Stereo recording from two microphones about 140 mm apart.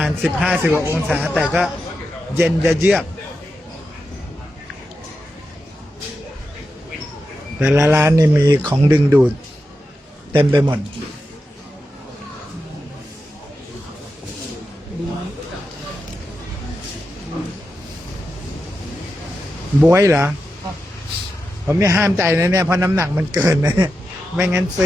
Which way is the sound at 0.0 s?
5° right (ahead or behind).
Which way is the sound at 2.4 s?
15° right (ahead or behind).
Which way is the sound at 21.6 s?
20° right (ahead or behind).